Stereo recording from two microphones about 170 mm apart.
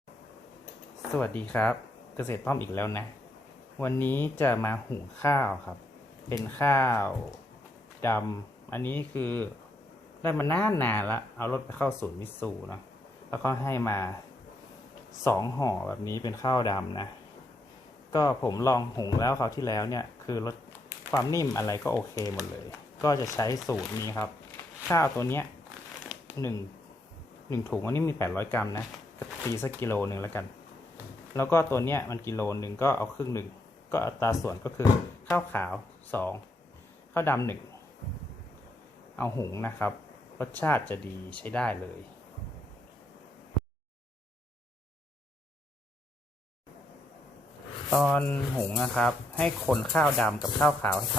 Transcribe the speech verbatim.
สวัสดีครับเกษตรต้อมอีกแล้วนะวันนี้จะมาหุงข้าวครับเป็นข้าวดำอันนี้คือได้มานานนานละเอารถไปเข้าศูนย์มิตซูนะแล้วก็ให้มาสองห่อแบบนี้เป็นข้าวดำนะก็ผมลองหุงแล้วคราวที่แล้วเนี่ยคือรสความนิ่มอะไรก็โอเคหมดเลยก็จะใช้สูตรนี้ครับข้าวตัวเนี้ยหนึ่งหนึ่งถุงอันนี้มีแปดร้อยกรัมนะตีสักกิโลหนึ่งแล้วกันแล้วก็ตัวเนี้ยมันกิโลหนึ่งก็เอาครึ่งหนึ่งก็อัตราส่วนก็คือข้าวขาวสองข้าวดำหนึ่งเอาหุงนะครับรสชาติจะดีใช้ได้เลยตอนหุงนะครับให้คนข้าวดำกับข้าวขาวให้เข้า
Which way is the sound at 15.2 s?
20° left (ahead or behind).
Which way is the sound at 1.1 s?
10° left (ahead or behind).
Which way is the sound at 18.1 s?
20° left (ahead or behind).